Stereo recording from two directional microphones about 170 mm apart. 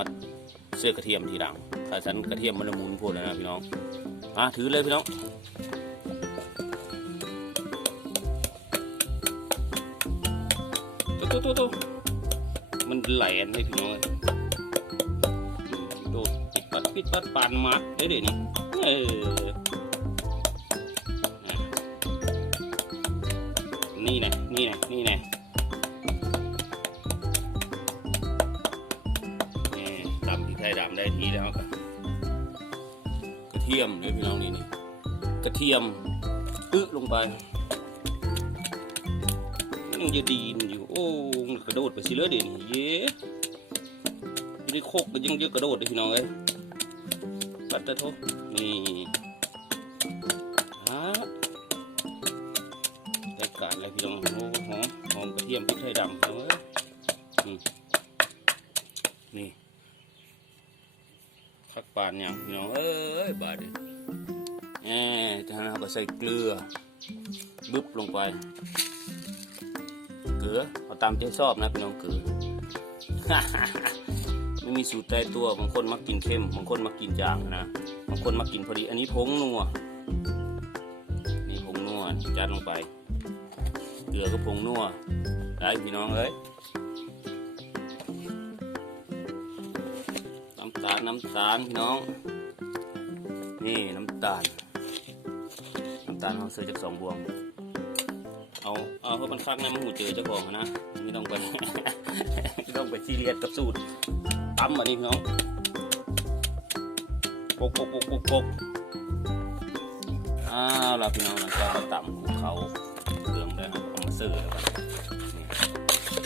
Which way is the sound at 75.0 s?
30° left (ahead or behind).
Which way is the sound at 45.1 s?
40° left (ahead or behind).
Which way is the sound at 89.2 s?
Centre (ahead or behind).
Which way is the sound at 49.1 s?
10° left (ahead or behind).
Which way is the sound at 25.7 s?
Centre (ahead or behind).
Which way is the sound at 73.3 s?
25° left (ahead or behind).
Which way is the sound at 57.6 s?
10° left (ahead or behind).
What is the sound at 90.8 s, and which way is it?
Speech, 35° left (ahead or behind).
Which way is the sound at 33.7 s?
30° left (ahead or behind).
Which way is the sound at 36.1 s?
Centre (ahead or behind).